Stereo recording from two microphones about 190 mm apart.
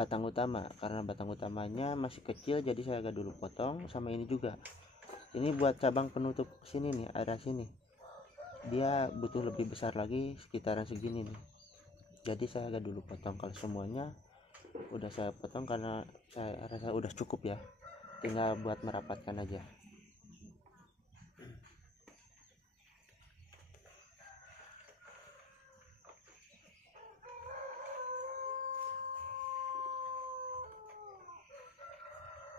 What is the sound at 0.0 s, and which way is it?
Speech, 30° left (ahead or behind).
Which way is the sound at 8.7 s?
30° left (ahead or behind).